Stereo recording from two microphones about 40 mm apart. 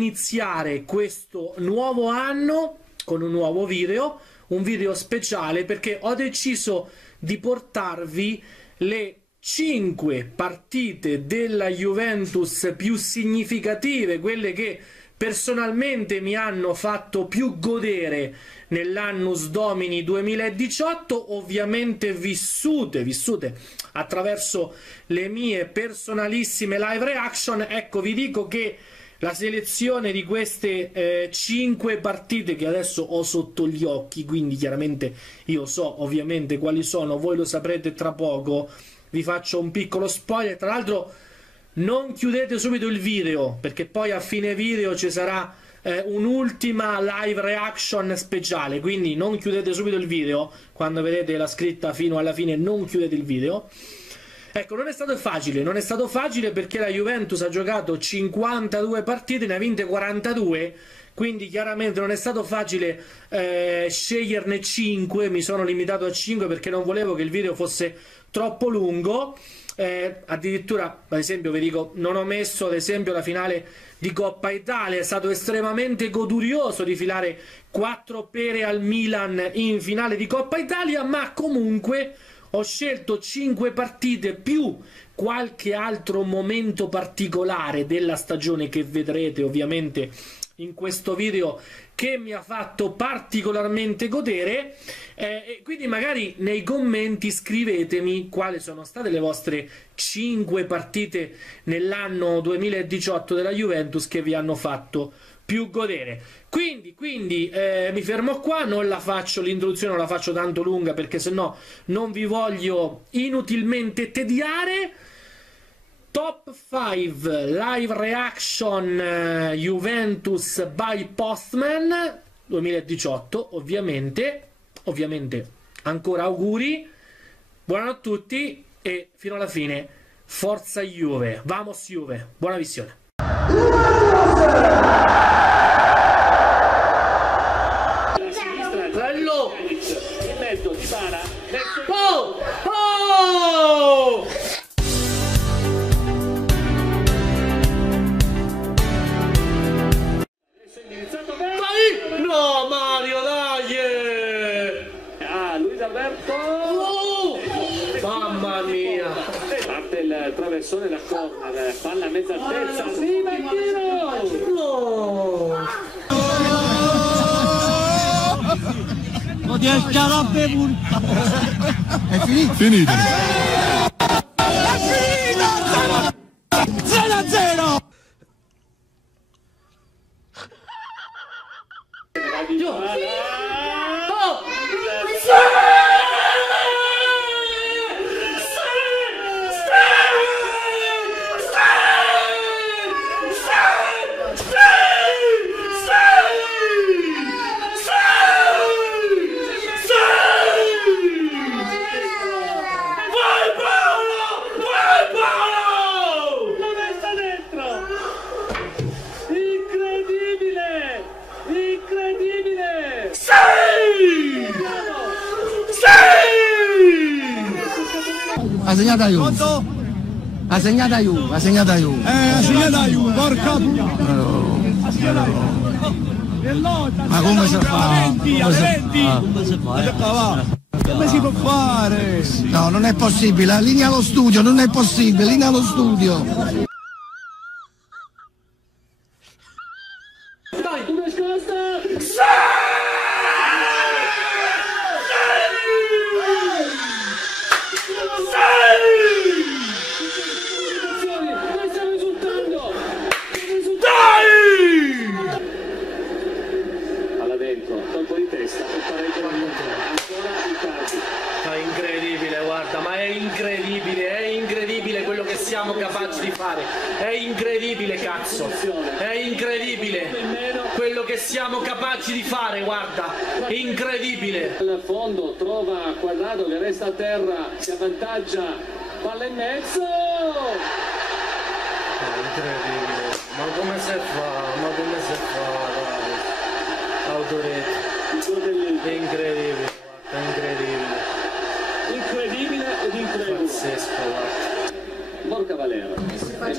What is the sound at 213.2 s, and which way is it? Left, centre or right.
Crowd, centre.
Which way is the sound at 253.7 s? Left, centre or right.
Centre.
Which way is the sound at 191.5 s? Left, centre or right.
Centre.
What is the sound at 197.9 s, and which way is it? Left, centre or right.
Battle cry, centre.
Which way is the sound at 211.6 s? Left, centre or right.
Right.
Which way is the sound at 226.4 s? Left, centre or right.
Centre.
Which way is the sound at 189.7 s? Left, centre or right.
Centre.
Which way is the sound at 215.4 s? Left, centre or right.
Centre.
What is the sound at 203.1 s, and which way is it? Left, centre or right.
Battle cry, centre.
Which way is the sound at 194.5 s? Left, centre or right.
Centre.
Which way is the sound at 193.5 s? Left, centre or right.
Centre.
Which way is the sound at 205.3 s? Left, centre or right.
Centre.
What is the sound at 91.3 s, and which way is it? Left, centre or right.
Speech, centre.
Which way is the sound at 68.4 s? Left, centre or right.
Centre.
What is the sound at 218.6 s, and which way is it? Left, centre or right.
A man's voice, centre.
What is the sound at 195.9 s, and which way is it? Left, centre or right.
Crowd, centre.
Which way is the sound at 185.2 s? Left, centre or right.
Centre.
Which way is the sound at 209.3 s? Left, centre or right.
Right.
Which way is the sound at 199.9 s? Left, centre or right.
Centre.